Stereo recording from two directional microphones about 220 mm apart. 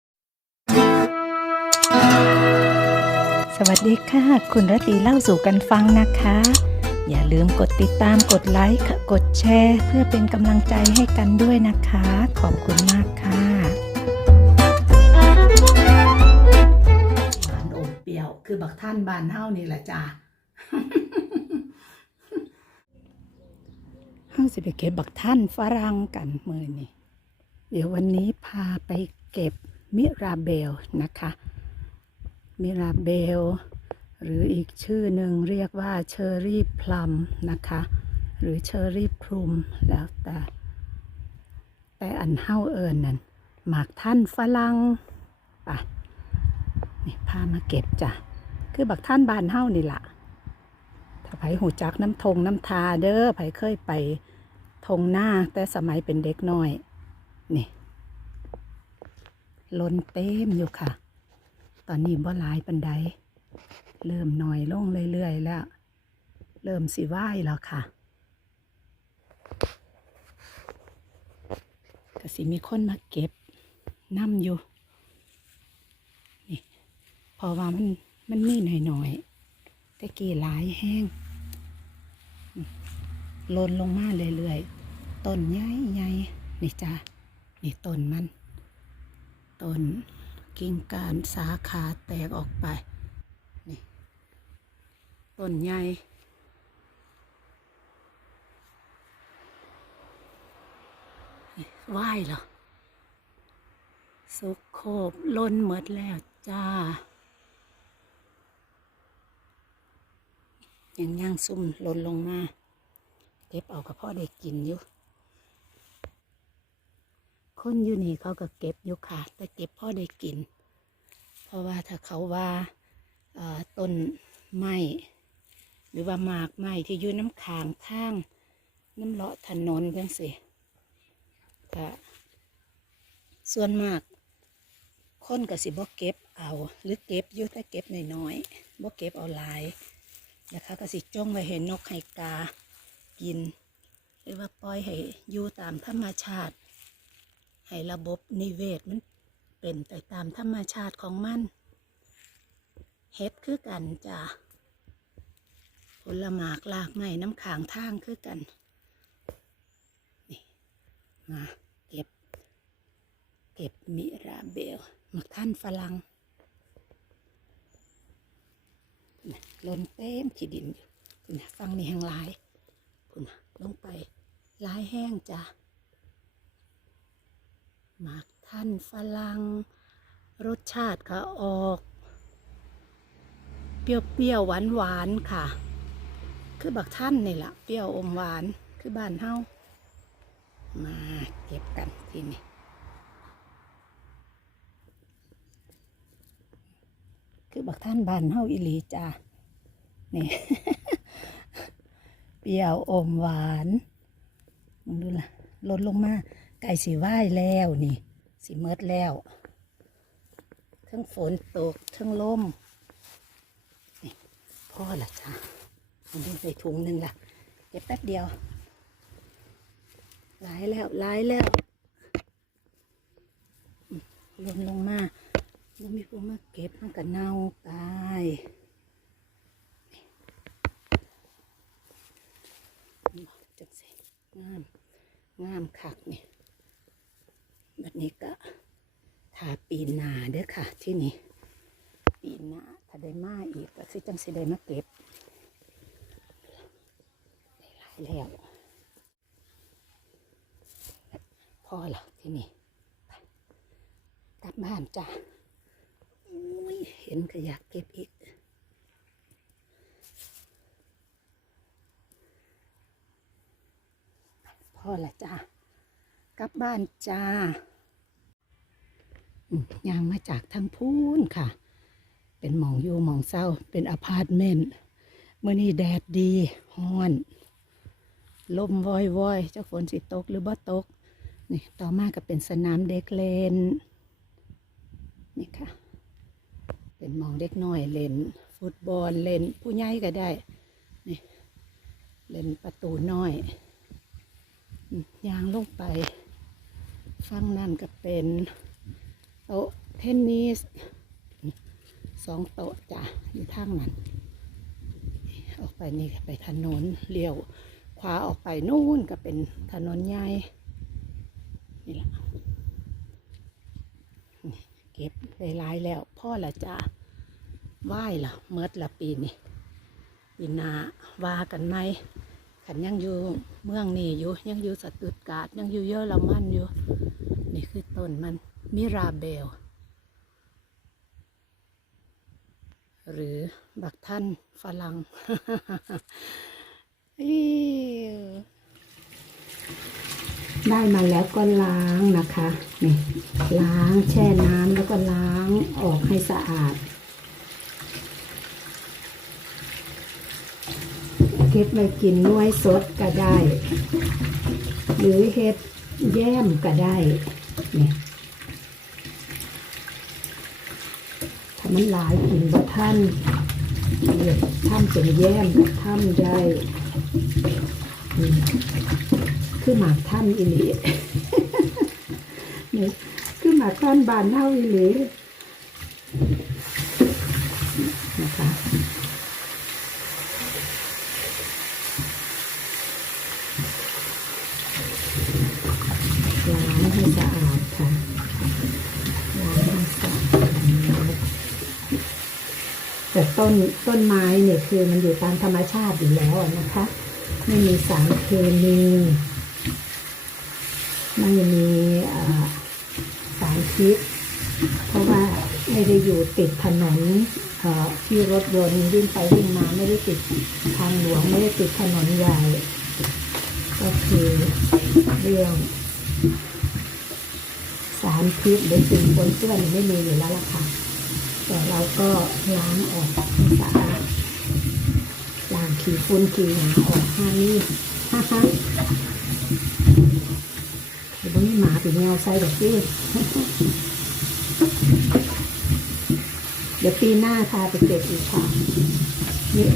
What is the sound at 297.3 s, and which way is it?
Speech, 20° left (ahead or behind).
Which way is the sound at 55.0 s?
10° left (ahead or behind).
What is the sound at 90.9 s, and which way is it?
Speech, 20° left (ahead or behind).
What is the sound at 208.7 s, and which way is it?
Speech, 30° left (ahead or behind).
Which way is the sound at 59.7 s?
15° left (ahead or behind).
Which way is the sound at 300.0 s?
25° left (ahead or behind).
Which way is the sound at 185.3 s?
15° left (ahead or behind).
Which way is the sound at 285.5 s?
25° left (ahead or behind).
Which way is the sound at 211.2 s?
25° left (ahead or behind).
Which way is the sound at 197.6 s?
20° left (ahead or behind).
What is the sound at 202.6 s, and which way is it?
Speech, 20° left (ahead or behind).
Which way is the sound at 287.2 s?
20° left (ahead or behind).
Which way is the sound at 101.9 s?
20° left (ahead or behind).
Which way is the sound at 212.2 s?
15° left (ahead or behind).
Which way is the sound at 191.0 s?
20° left (ahead or behind).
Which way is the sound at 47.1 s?
15° left (ahead or behind).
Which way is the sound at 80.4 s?
20° left (ahead or behind).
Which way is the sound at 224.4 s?
25° left (ahead or behind).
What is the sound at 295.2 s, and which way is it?
Speech, 20° left (ahead or behind).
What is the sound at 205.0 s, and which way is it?
Speech, 30° left (ahead or behind).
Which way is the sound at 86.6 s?
20° left (ahead or behind).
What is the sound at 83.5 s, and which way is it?
Speech, 20° left (ahead or behind).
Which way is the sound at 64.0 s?
15° left (ahead or behind).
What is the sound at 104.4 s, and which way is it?
Speech, 25° left (ahead or behind).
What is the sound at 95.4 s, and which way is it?
Speech, 20° left (ahead or behind).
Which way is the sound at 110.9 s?
20° left (ahead or behind).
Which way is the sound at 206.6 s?
45° left (ahead or behind).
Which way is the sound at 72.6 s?
5° left (ahead or behind).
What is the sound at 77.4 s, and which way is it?
Speech, 10° left (ahead or behind).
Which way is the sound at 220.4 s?
35° left (ahead or behind).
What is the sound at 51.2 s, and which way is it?
Speech, 15° left (ahead or behind).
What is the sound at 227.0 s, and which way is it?
Speech, 35° left (ahead or behind).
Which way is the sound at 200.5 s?
20° left (ahead or behind).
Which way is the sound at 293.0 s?
15° left (ahead or behind).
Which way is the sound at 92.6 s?
20° left (ahead or behind).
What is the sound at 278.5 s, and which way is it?
Speech, 20° left (ahead or behind).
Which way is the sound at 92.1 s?
30° left (ahead or behind).